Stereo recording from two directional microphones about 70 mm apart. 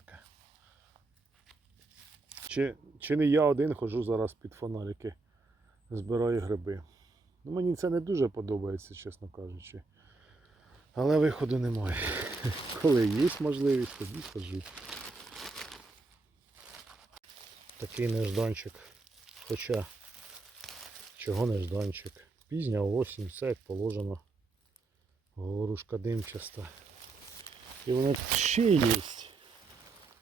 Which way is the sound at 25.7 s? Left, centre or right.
Right.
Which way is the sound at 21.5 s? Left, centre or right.
Right.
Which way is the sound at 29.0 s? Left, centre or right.
Right.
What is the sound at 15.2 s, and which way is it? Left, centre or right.
Crumpling, centre.